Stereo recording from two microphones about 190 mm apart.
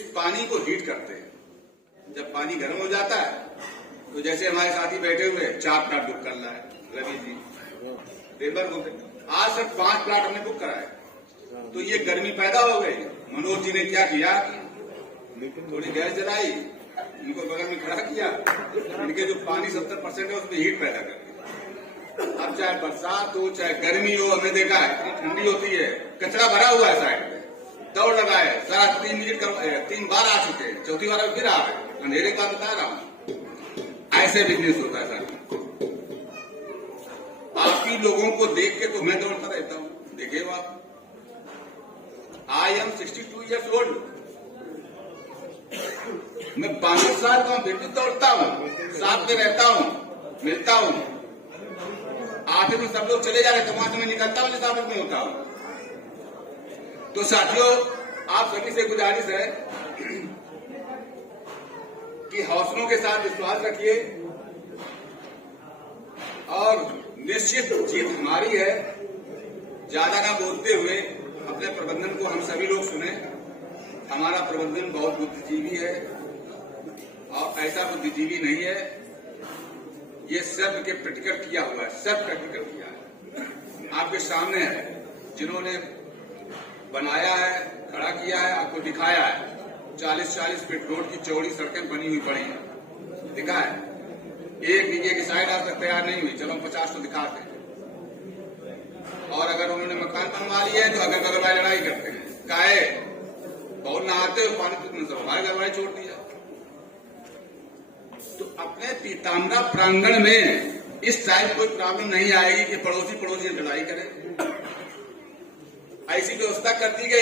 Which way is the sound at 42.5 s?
60° left (ahead or behind).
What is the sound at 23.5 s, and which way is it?
A man's voice, 60° left (ahead or behind).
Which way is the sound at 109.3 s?
60° left (ahead or behind).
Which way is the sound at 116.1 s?
60° left (ahead or behind).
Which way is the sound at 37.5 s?
65° left (ahead or behind).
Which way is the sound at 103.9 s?
60° left (ahead or behind).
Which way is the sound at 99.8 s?
60° left (ahead or behind).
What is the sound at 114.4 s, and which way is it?
Cough, centre (ahead or behind).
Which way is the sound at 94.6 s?
60° left (ahead or behind).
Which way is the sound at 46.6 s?
60° left (ahead or behind).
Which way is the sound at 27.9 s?
60° left (ahead or behind).